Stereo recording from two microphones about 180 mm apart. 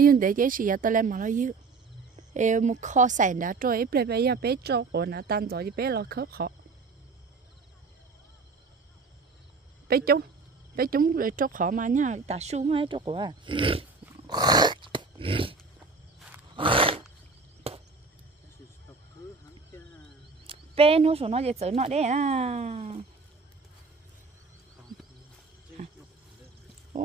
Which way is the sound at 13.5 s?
30° right (ahead or behind).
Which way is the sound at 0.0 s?
50° right (ahead or behind).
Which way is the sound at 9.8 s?
60° right (ahead or behind).